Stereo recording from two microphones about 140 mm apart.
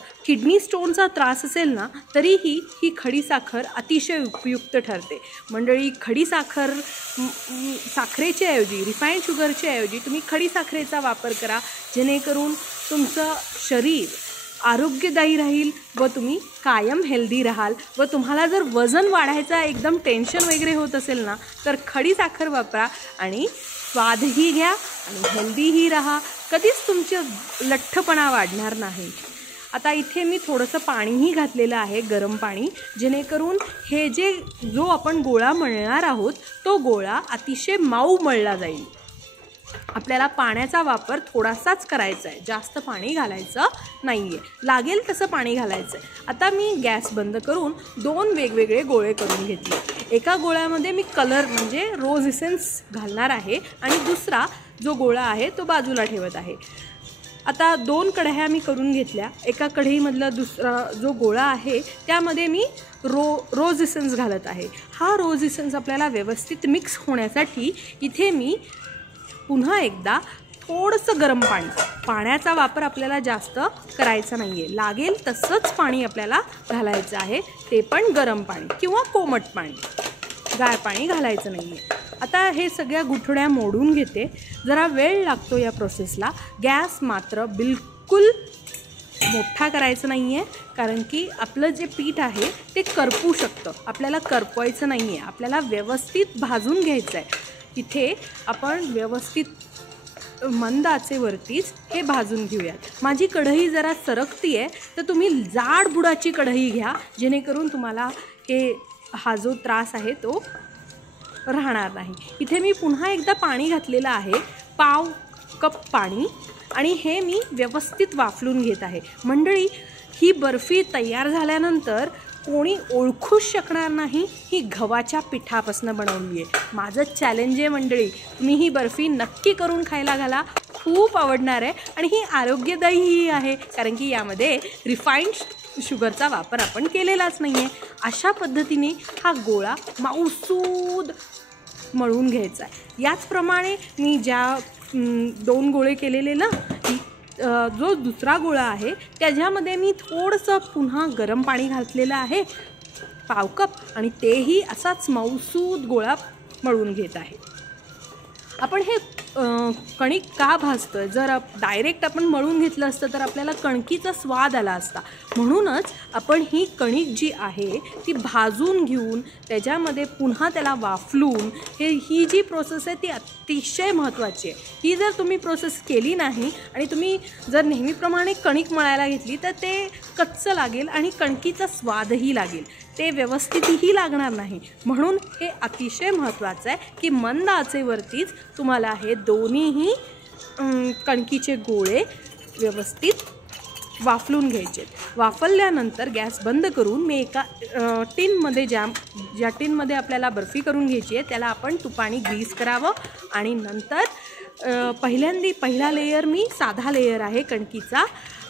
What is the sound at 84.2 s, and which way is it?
Speech, centre (ahead or behind).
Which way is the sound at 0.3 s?
Centre (ahead or behind).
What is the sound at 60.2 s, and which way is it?
Speech, 5° right (ahead or behind).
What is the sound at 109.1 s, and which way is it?
Speech, centre (ahead or behind).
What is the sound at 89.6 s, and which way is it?
Speech, 5° right (ahead or behind).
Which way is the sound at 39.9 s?
Centre (ahead or behind).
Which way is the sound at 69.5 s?
Centre (ahead or behind).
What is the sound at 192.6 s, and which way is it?
Speech, centre (ahead or behind).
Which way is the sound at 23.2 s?
Centre (ahead or behind).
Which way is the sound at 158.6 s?
5° left (ahead or behind).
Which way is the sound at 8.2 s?
Centre (ahead or behind).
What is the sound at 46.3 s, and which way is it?
A woman's voice, 5° left (ahead or behind).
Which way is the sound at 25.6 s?
Centre (ahead or behind).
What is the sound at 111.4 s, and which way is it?
Speech, centre (ahead or behind).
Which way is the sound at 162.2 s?
5° left (ahead or behind).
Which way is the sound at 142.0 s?
5° left (ahead or behind).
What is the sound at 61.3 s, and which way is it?
A woman's voice, centre (ahead or behind).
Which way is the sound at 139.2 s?
5° left (ahead or behind).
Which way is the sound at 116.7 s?
5° left (ahead or behind).